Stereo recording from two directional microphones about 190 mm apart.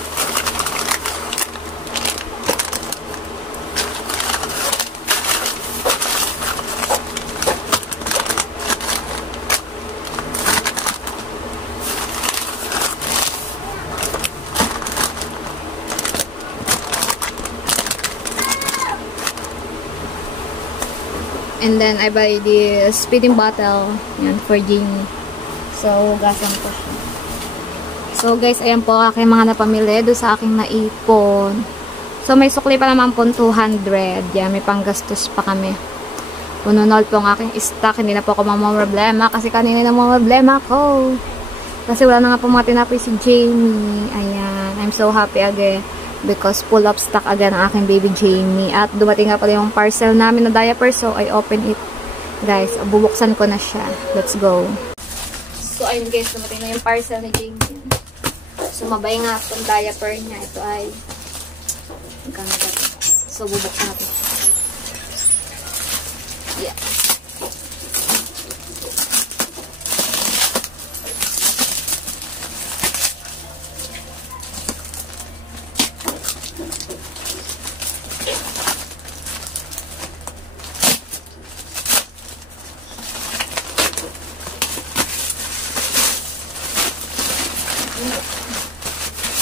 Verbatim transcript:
And then, I buy the spitting bottle yan, for Jamie. So, hugasan ko siya. So, guys, ayan po aking mga napamili doon sa aking naipon. So, may sukli pa naman po two hundred. Yan, may panggastos pa kami. Pununod po ang aking stock. Hindi na po ako mamamroblema kasi kanina na mamamroblema ko. Kasi wala na nga po mga tinapay si Jamie. Ayan. I'm so happy again. Because full up stock again ang aking baby Jamie. At dumating nga pala yung parcel namin na diaper. So, I open it. Guys, bubuksan ko na siya. Let's go. So, ayun guys. Dumating na yung parcel ni Jamie. Sumabay nga itong diaper niya. Ito ay magkano ba ito? So, bubuksan natin. Yeah.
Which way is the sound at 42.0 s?
10° right (ahead or behind).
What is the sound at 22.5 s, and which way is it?
Speech, 55° left (ahead or behind).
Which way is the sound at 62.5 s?
10° right (ahead or behind).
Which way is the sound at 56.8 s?
10° right (ahead or behind).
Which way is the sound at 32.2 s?
5° right (ahead or behind).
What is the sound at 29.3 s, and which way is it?
Speech, 5° right (ahead or behind).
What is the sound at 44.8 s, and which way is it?
Speech, 10° right (ahead or behind).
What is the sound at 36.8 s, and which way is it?
Speech, 5° right (ahead or behind).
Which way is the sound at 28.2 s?
30° left (ahead or behind).